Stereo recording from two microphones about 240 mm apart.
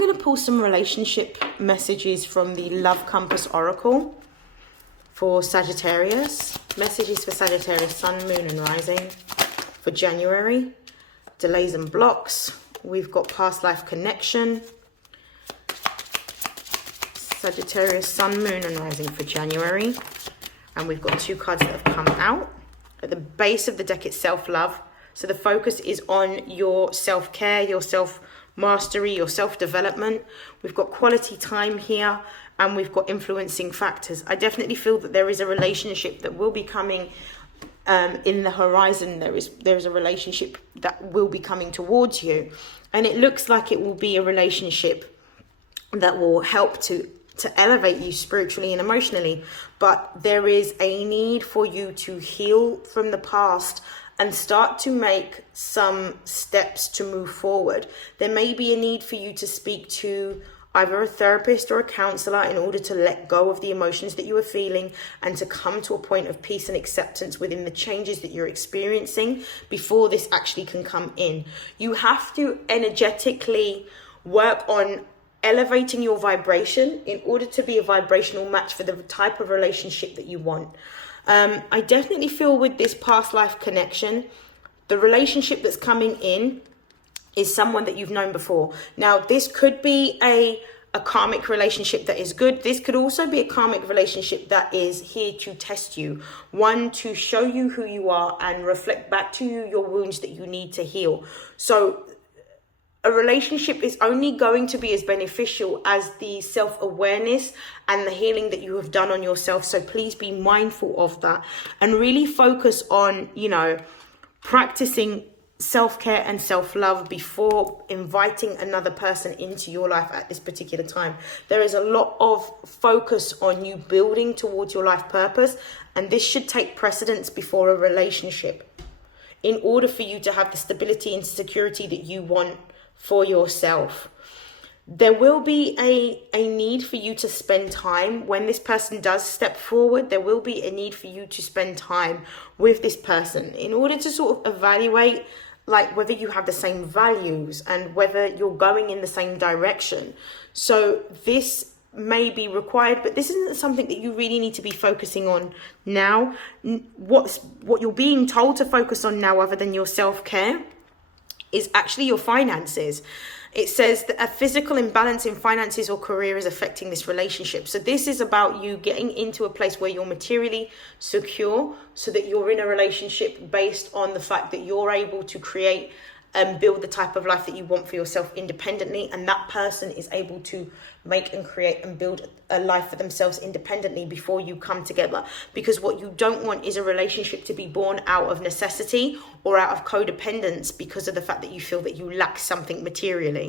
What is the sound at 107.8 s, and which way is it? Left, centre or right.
Speech, centre.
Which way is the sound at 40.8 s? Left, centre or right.
Centre.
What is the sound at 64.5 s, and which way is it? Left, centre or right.
A woman's voice, centre.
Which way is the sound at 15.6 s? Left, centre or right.
Centre.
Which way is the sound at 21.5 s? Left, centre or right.
Centre.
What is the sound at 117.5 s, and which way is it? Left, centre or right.
Speech, centre.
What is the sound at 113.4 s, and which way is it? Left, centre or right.
A woman's voice, centre.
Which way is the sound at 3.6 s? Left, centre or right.
Centre.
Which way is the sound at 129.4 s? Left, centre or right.
Centre.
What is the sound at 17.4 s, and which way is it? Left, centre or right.
Speech, centre.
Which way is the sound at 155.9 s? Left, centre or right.
Centre.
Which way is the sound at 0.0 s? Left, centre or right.
Centre.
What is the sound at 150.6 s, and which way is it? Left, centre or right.
A woman's voice, left.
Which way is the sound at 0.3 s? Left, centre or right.
Right.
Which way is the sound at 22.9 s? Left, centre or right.
Centre.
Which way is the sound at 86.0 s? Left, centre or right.
Centre.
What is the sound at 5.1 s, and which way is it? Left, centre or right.
Speech, centre.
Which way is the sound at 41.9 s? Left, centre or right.
Centre.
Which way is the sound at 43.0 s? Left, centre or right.
Centre.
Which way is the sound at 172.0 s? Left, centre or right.
Centre.